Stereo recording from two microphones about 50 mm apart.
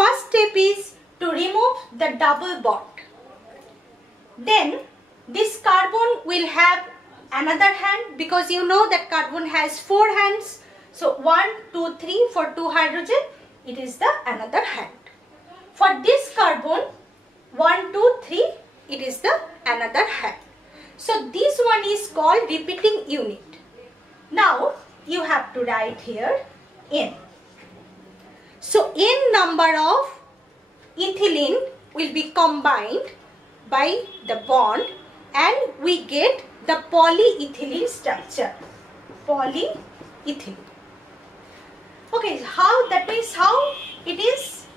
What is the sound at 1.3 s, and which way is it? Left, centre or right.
A woman's voice, centre.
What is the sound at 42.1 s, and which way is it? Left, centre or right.
A child's voice, centre.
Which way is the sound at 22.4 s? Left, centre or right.
Centre.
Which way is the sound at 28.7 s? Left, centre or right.
Centre.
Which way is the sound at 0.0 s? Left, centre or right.
Centre.